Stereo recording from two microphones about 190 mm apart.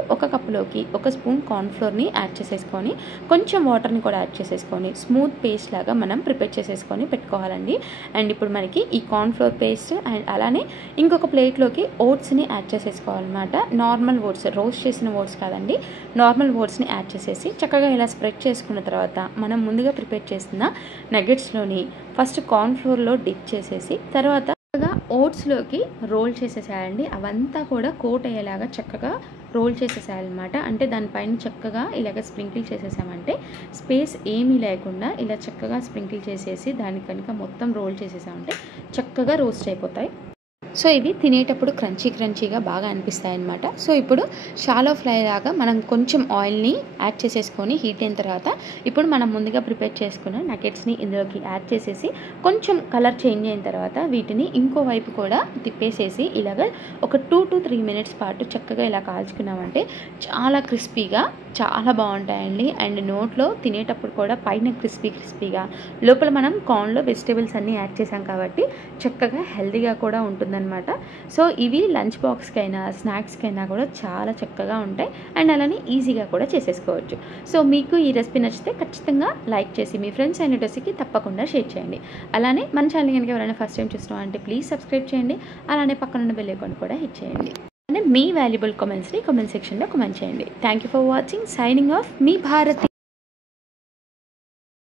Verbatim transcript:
ఒక కప్పులోకి ఒక spoon కార్న్ఫ్లోర్ని add చేసేసుకొని కొంచెం వాటర్ని కూడా యాడ్ చేసేసుకొని స్మూత్ పేస్ట్ లాగా మనం ప్రిపేర్ చేసేసుకొని పెట్టుకోవాలండి. అండ్ ఇప్పుడు మనకి ఈ కార్న్ఫ్లోర్ పేస్ట్ అండ్ అలానే ఇంకొక ప్లేట్లోకి ఓట్స్ని యాడ్ చేసేసుకోవాలన్నమాట. నార్మల్ ఓట్స్, రోస్ట్ చేసిన ఓట్స్ కాదండి, నార్మల్ ఓట్స్ని యాడ్ చేసేసి చక్కగా ఇలా స్ప్రెడ్ చేసుకున్న తర్వాత మనం ముందుగా ప్రిపేర్ చేసిన నగెట్స్లోని ఫస్ట్ కార్న్ఫ్లోర్లో డిప్ చేసేసి తర్వాత ఓట్స్లోకి రోల్ చేసేసేయాలండి. అవంతా కూడా కోట్ అయ్యేలాగా చక్కగా రోల్ చేసేసేయాలన్నమాట. అంటే దానిపైన చక్కగా ఇలాగ స్ప్రింకిల్ చేసేసామంటే స్పేస్ ఏమీ లేకుండా ఇలా చక్కగా స్ప్రింకిల్ చేసేసి దాని కనుక మొత్తం రోల్ చేసేసామంటే చక్కగా రోస్ట్ అయిపోతాయి. సో ఇవి తినేటప్పుడు క్రంచీ క్రంచీగా బాగా అనిపిస్తాయి అన్నమాట. సో ఇప్పుడు షాలో ఫ్రై లాగా మనం కొంచెం ఆయిల్ని యాడ్ చేసేసుకొని హీట్ అయిన తర్వాత ఇప్పుడు మనం ముందుగా ప్రిపేర్ చేసుకున్న నగెట్స్ని ఇందులోకి యాడ్ చేసేసి కొంచెం కలర్ చేంజ్ అయిన తర్వాత వీటిని ఇంకో వైపు కూడా తిప్పేసేసి ఇలాగ ఒక టూ టు త్రీ మినిట్స్ పాటు చక్కగా ఇలా కాల్చుకున్నామంటే చాలా క్రిస్పీగా చాలా బాగుంటాయండి. అండ్ నోట్లో తినేటప్పుడు కూడా పైన క్రిస్పీ క్రిస్పీగా లోపల మనం కార్న్లో వెజిటేబుల్స్ అన్నీ యాడ్ చేసాం కాబట్టి చక్కగా హెల్తీగా కూడా ఉంటుందన్నమాట. సో ఇవి లంచ్ బాక్స్కైనా స్నాక్స్కైనా కూడా చాలా చక్కగా ఉంటాయి అండ్ అలానే ఈజీగా కూడా చేసేసుకోవచ్చు. సో మీకు ఈ రెసిపీ నచ్చితే ఖచ్చితంగా లైక్ చేసి మీ ఫ్రెండ్స్ అండ్ రిలేటివ్స్కి తప్పకుండా షేర్ చేయండి. అలానే మన ఛానల్ కనుక ఎవరైనా ఫస్ట్ టైం చూస్తున్నాం అంటే ప్లీజ్ సబ్స్క్రైబ్ చేయండి. అలానే పక్కన ఉన్న బెల్ ఐకాన్ కూడా హిట్ చేయండి. అంటే మీ వాల్యుబుల్ కామెంట్స్ని కామెంట్ సెక్షన్లో కామెంట్ చేయండి. Thank you for watching. Signing off me Bharati.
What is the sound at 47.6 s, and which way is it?
A woman's voice, 15° right (ahead or behind).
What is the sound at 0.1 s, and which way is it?
A woman's voice, 15° right (ahead or behind).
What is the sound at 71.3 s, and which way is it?
A woman's voice, 10° right (ahead or behind).